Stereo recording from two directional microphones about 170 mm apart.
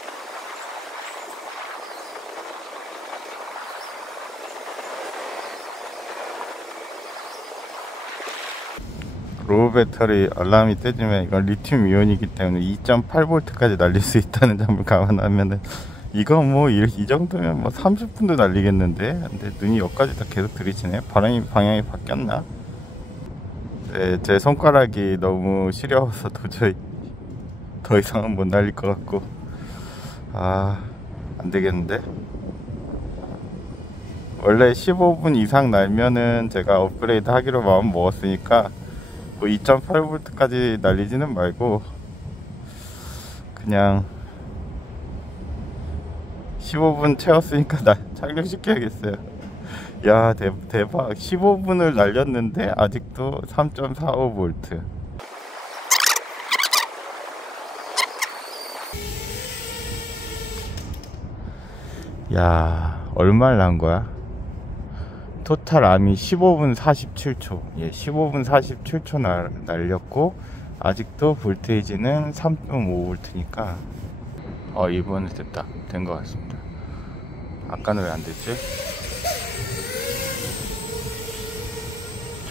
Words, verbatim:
로우 배터리 알람이 뜨지만 이건 리튬 이온이기 때문에 이 점 팔 볼트까지 날릴 수 있다는 점을 감안하면은 이거 뭐 이 정도면 뭐 삼십 분도 날리겠는데. 근데 눈이 여기까지 다 계속 들이치네. 바람이 방향이 바뀌었나? 네, 제 손가락이 너무 시려워서 도저히 더 이상은 못 날릴 것 같고, 아 안되겠는데. 원래 십오 분 이상 날면은 제가 업그레이드 하기로 마음 먹었으니까 뭐 이 점 팔 볼트까지 날리지는 말고 그냥 십오 분 채웠으니까 나 착륙시켜야겠어요. 야 대, 대박. 십오 분을 날렸는데 아직도 삼 점 사오 볼트. 야 얼마를 난 거야? 토탈 암이 십오 분 사십칠 초. 예, 십오 분 사십칠 초 날, 날렸고 아직도 볼테이지는 삼 점 오 볼트니까 어 이번에 됐다. 된 것 같습니다. 아까는 왜 안 됐지?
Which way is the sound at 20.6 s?
10° left (ahead or behind).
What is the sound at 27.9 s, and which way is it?
Speech, 5° left (ahead or behind).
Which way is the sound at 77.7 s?
5° right (ahead or behind).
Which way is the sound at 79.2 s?
75° left (ahead or behind).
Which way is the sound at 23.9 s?
5° left (ahead or behind).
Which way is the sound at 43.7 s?
5° left (ahead or behind).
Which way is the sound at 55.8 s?
Centre (ahead or behind).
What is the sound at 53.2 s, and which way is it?
Speech, 30° left (ahead or behind).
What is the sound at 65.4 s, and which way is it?
Speech, 10° left (ahead or behind).